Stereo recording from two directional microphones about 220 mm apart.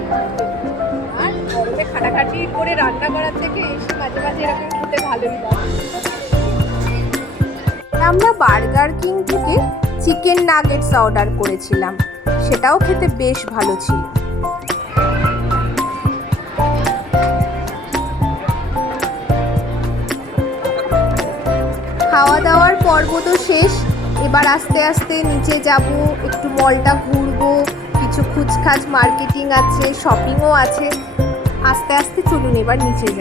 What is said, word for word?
আর গরমে খাটাখাটি করে রান্না করার থেকে এসে মাঝে মাঝে এরকম খেতে ভালোই লাগে। আমরা বার্গার কিং থেকে চিকেন নাগেটস অর্ডার করেছিলাম, সেটাও খেতে বেশ ভালো ছিল। খাওয়া দাওয়ার পর্ব তো শেষ, এবার আস্তে আস্তে নিচে যাব, একটু মলটা ঘুরবো, কিছু খুচখাচ মার্কেটিং আছে, শপিংও আছে। আস্তে আস্তে চলুন এবার নিচে যাই।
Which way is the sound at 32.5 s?
10° left (ahead or behind).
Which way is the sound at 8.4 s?
15° left (ahead or behind).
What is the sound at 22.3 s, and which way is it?
A child's voice, 15° left (ahead or behind).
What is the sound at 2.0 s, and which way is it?
Music, 10° left (ahead or behind).